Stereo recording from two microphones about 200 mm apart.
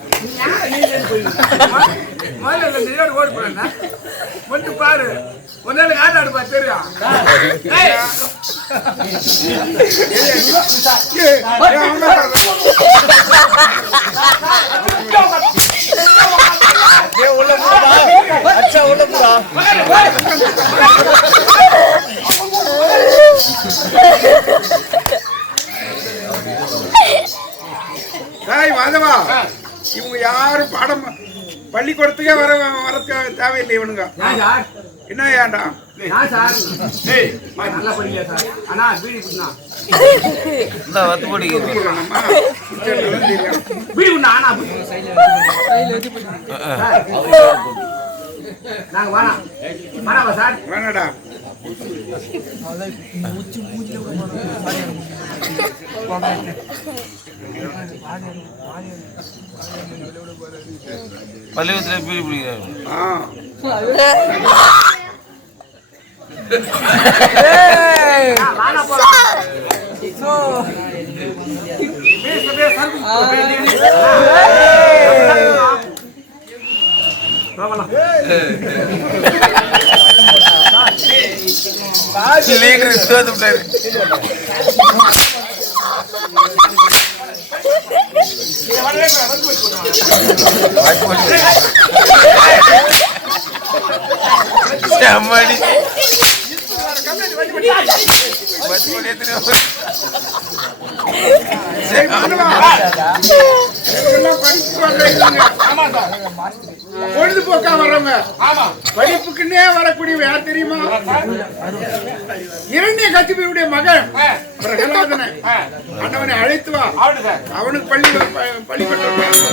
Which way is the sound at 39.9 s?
20° left (ahead or behind).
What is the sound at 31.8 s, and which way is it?
A man's voice, centre (ahead or behind).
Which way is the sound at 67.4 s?
10° right (ahead or behind).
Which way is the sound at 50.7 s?
5° right (ahead or behind).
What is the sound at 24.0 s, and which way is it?
Music, 20° left (ahead or behind).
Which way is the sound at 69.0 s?
15° right (ahead or behind).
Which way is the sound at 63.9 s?
30° left (ahead or behind).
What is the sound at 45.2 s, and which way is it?
Speech, 15° left (ahead or behind).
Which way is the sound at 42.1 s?
20° left (ahead or behind).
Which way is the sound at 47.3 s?
20° left (ahead or behind).